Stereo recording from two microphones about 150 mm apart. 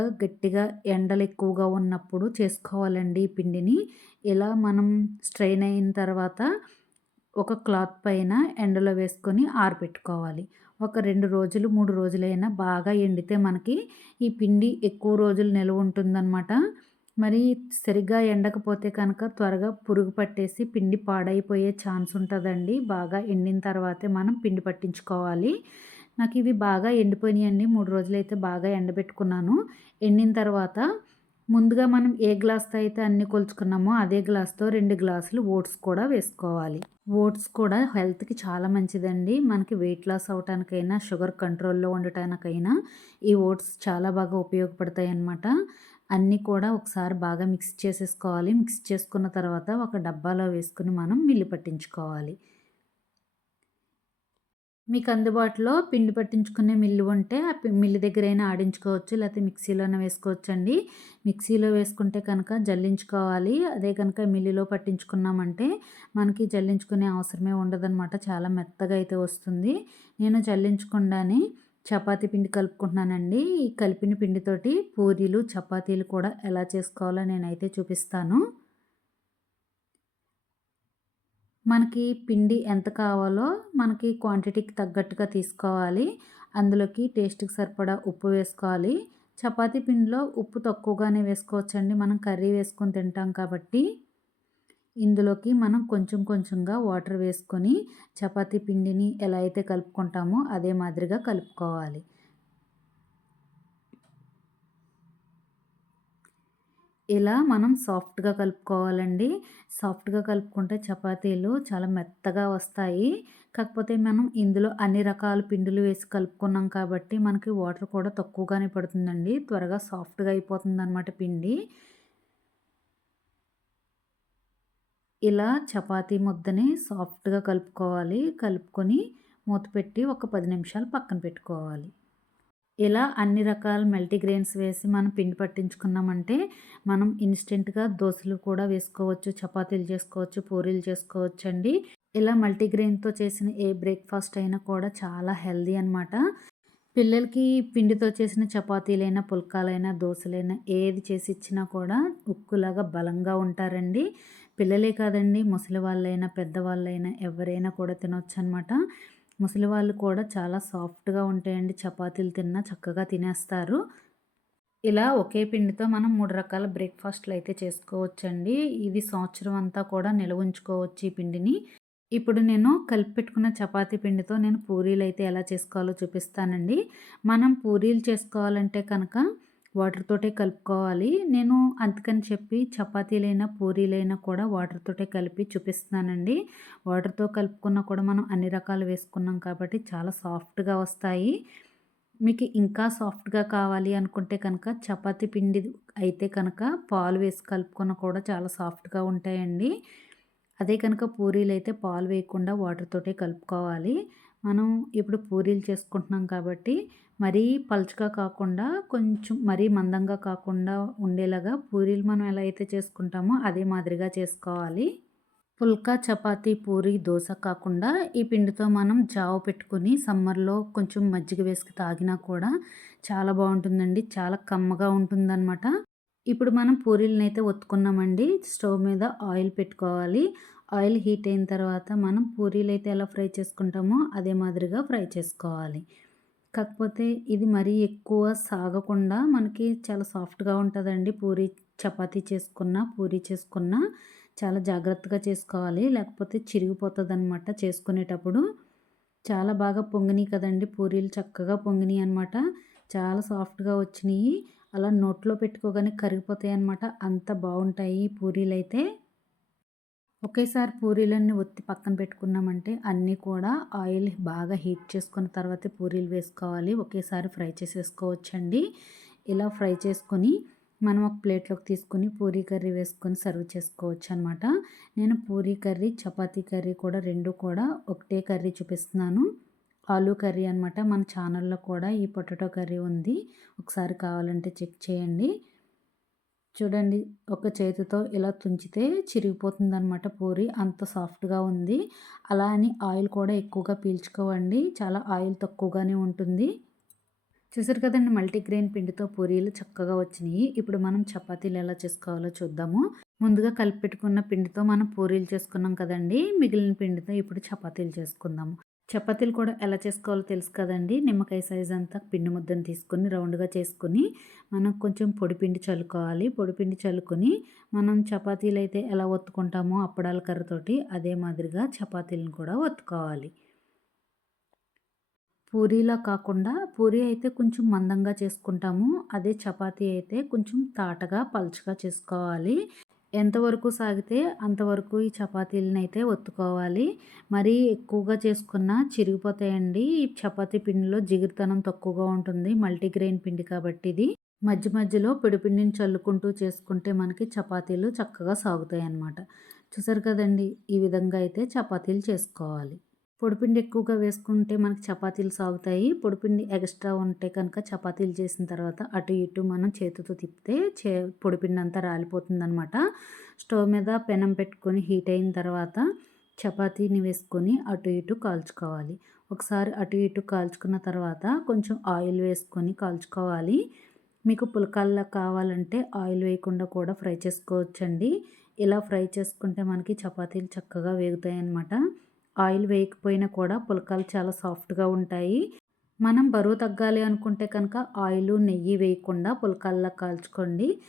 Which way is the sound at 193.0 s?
5° left (ahead or behind).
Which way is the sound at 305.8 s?
10° right (ahead or behind).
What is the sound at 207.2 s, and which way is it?
Speech, 10° left (ahead or behind).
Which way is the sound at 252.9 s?
25° left (ahead or behind).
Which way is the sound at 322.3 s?
10° left (ahead or behind).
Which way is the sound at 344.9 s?
15° left (ahead or behind).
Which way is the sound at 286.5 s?
20° left (ahead or behind).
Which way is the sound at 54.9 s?
20° left (ahead or behind).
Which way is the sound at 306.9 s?
10° left (ahead or behind).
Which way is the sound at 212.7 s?
5° left (ahead or behind).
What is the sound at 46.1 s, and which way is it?
A woman's voice, 20° left (ahead or behind).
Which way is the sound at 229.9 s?
20° left (ahead or behind).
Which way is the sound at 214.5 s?
25° left (ahead or behind).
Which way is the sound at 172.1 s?
15° left (ahead or behind).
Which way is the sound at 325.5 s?
20° left (ahead or behind).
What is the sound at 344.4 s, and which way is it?
A woman's voice, 15° left (ahead or behind).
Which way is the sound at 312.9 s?
5° left (ahead or behind).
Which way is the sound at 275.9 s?
20° left (ahead or behind).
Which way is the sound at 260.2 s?
20° left (ahead or behind).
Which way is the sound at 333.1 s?
15° left (ahead or behind).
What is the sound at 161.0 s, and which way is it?
Speech, 10° left (ahead or behind).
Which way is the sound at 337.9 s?
5° left (ahead or behind).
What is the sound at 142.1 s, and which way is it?
Speech, 15° left (ahead or behind).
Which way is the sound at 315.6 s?
10° left (ahead or behind).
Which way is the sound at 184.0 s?
10° left (ahead or behind).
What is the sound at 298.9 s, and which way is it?
A woman's voice, 15° left (ahead or behind).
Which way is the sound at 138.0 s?
10° left (ahead or behind).